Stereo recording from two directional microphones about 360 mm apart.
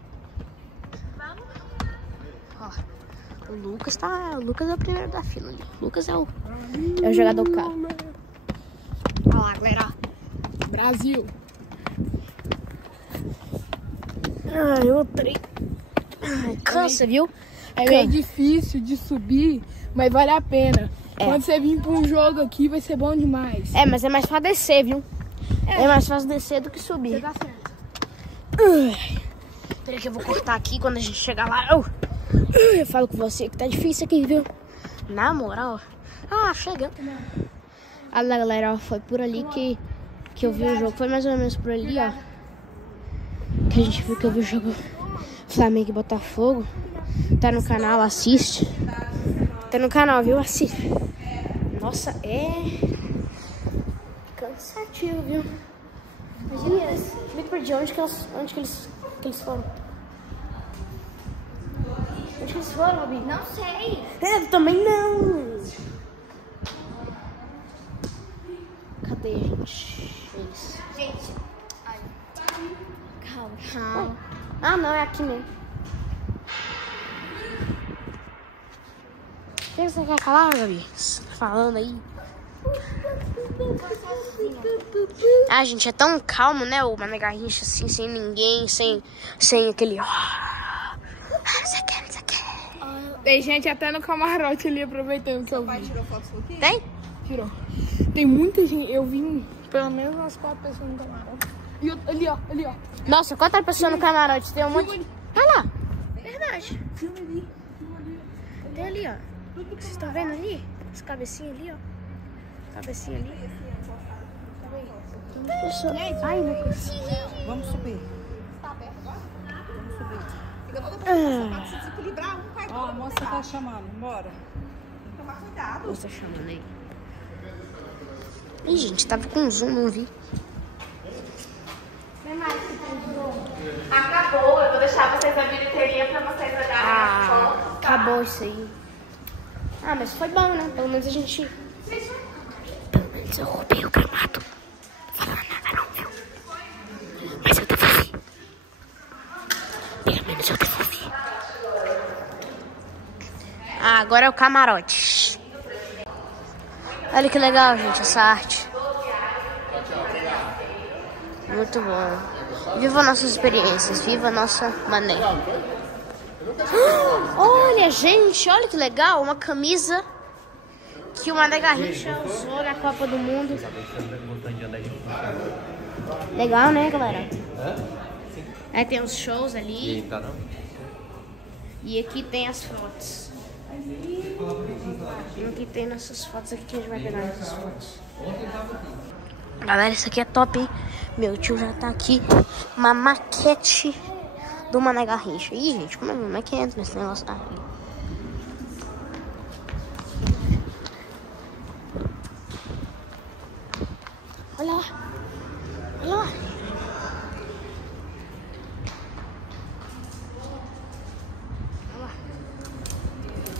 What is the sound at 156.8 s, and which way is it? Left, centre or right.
A woman's voice, centre.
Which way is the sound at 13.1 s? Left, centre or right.
Centre.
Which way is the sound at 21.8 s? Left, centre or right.
Centre.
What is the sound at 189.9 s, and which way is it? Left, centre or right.
Speech, centre.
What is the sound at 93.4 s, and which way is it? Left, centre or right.
A woman's voice, centre.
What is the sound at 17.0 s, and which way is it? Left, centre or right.
Speech, right.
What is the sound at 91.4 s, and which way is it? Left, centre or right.
Whispering, centre.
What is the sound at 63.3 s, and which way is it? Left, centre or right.
A woman's voice, centre.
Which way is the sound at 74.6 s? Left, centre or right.
Centre.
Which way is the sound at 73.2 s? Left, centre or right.
Centre.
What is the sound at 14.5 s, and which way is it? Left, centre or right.
Speech, centre.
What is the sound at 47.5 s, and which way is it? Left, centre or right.
A woman's voice, centre.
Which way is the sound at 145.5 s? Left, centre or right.
Right.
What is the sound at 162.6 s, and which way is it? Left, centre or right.
A woman's voice, centre.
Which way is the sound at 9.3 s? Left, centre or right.
Centre.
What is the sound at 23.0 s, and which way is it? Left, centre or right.
Speech, centre.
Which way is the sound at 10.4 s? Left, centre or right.
Centre.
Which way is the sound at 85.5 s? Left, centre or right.
Centre.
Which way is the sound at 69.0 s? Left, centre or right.
Centre.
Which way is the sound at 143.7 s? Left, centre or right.
Right.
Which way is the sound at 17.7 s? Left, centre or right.
Centre.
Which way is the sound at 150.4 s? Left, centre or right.
Right.